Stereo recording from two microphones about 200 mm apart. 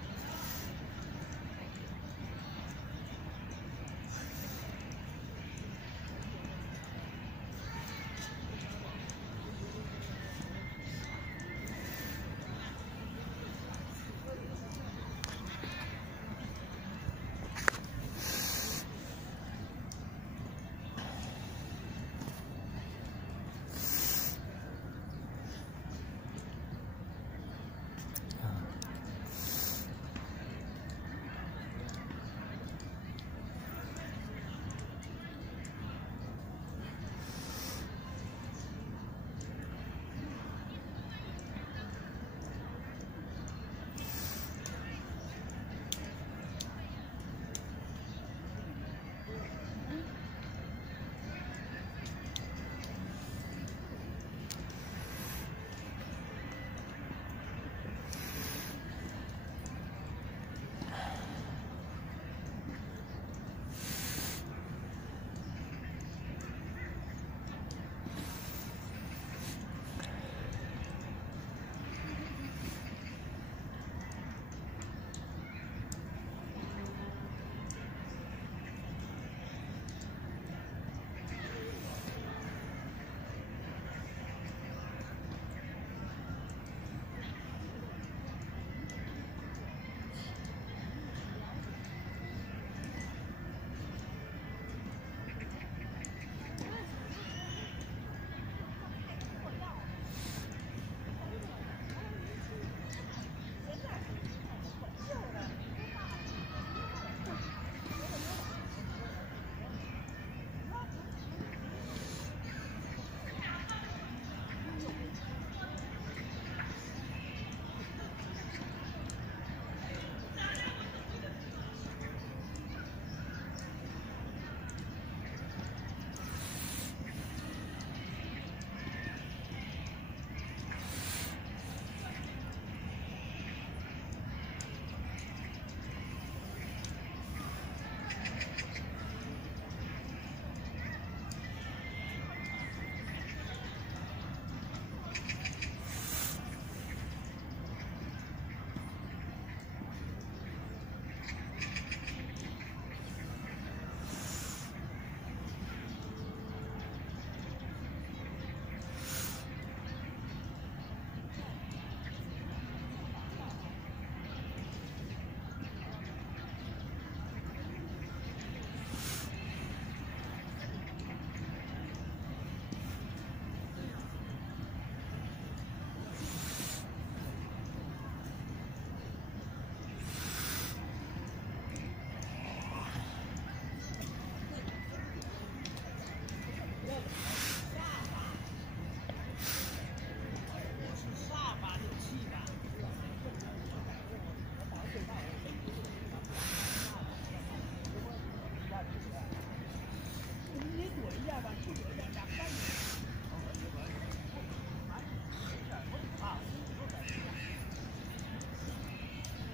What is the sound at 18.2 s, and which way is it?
Rub, 15° left (ahead or behind).